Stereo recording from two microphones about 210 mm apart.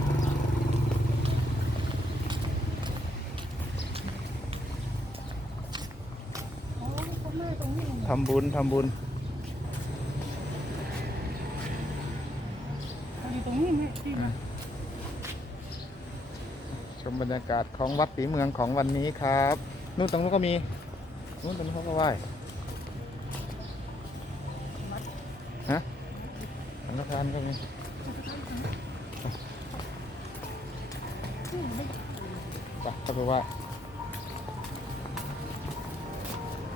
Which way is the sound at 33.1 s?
25° left (ahead or behind).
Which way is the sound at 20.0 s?
25° left (ahead or behind).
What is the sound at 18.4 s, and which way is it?
Speech, 15° left (ahead or behind).